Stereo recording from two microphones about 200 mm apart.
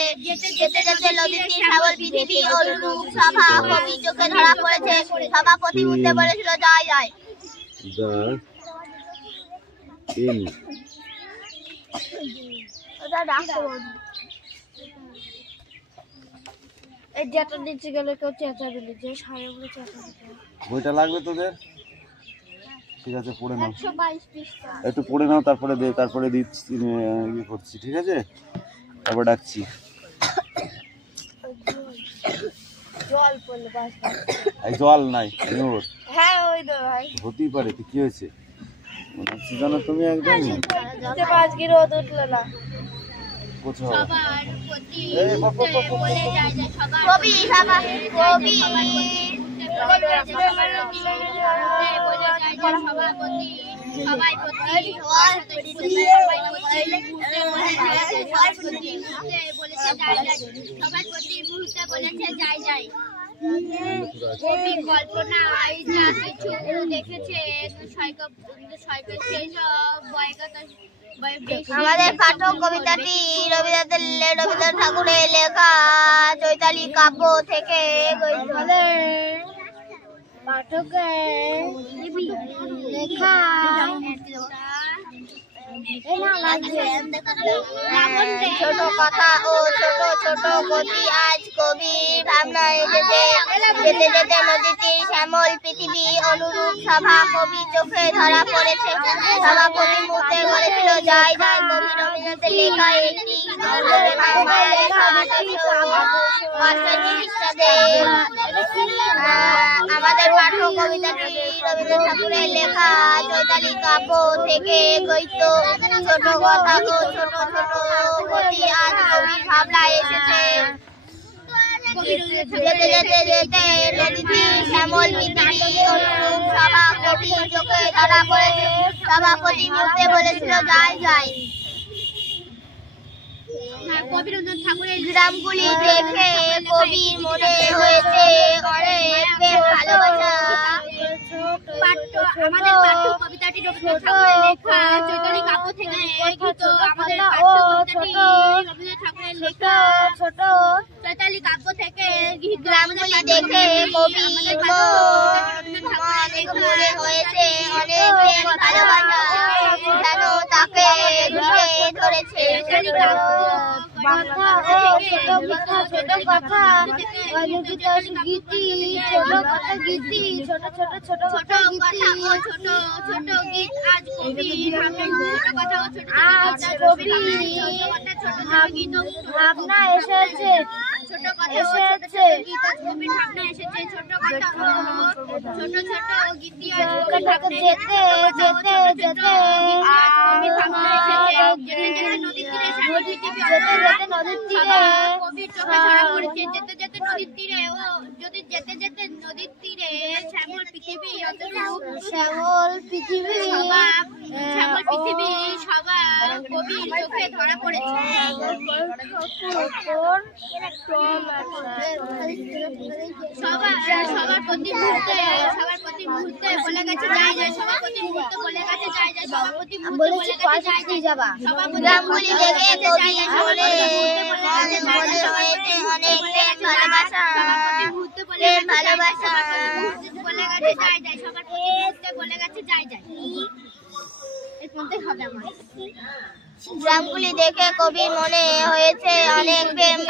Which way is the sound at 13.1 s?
5° left (ahead or behind).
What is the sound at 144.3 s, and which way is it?
Speech, 35° right (ahead or behind).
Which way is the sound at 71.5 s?
10° right (ahead or behind).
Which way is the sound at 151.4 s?
65° right (ahead or behind).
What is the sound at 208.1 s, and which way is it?
A child's voice, 30° left (ahead or behind).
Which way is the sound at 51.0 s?
25° left (ahead or behind).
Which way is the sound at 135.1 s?
5° left (ahead or behind).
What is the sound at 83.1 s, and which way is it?
A child's voice, 20° right (ahead or behind).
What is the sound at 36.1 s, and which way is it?
A woman's voice, 35° left (ahead or behind).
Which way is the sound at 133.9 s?
35° right (ahead or behind).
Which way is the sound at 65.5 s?
50° right (ahead or behind).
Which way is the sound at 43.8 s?
35° right (ahead or behind).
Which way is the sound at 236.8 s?
5° left (ahead or behind).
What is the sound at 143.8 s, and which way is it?
Child singing, 20° right (ahead or behind).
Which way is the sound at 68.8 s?
40° right (ahead or behind).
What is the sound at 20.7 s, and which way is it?
Speech, 25° right (ahead or behind).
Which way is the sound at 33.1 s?
40° left (ahead or behind).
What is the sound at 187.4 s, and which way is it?
A woman's voice, 25° right (ahead or behind).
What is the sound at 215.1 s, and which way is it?
A child's voice, 35° right (ahead or behind).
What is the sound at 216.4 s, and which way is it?
A child's voice, 35° right (ahead or behind).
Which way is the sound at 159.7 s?
25° left (ahead or behind).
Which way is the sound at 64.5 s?
40° right (ahead or behind).